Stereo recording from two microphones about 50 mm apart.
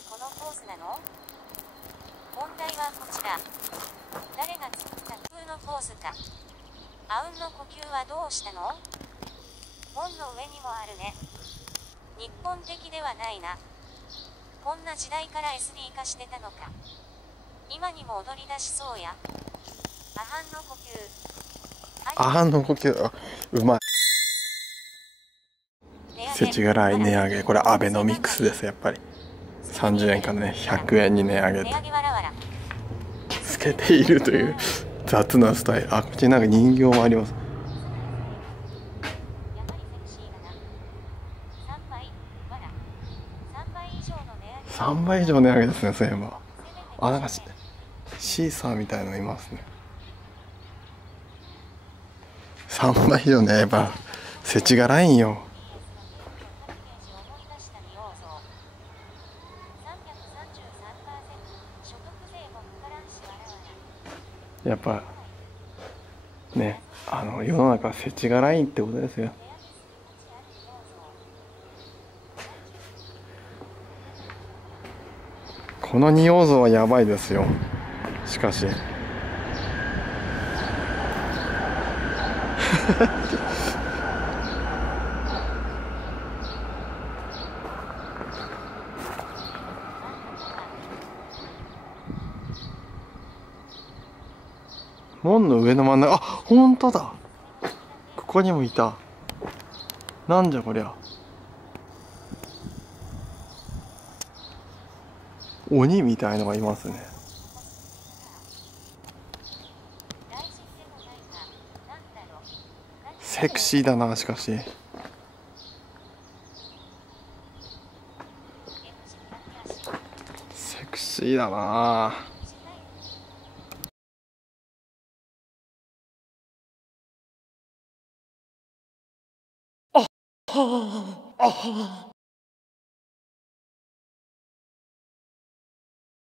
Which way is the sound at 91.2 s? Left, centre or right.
Left.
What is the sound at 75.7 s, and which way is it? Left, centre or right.
Speech, centre.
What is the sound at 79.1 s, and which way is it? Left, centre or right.
Train, left.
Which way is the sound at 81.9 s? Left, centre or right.
Left.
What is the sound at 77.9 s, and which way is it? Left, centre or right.
Vehicle, centre.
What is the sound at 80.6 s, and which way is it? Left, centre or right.
Train, centre.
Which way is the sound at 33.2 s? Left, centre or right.
Centre.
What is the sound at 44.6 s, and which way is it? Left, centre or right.
A man's voice, centre.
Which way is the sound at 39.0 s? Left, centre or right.
Centre.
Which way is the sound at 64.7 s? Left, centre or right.
Left.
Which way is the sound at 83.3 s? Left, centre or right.
Centre.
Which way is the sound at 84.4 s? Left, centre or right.
Left.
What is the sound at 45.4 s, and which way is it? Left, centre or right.
Speech, centre.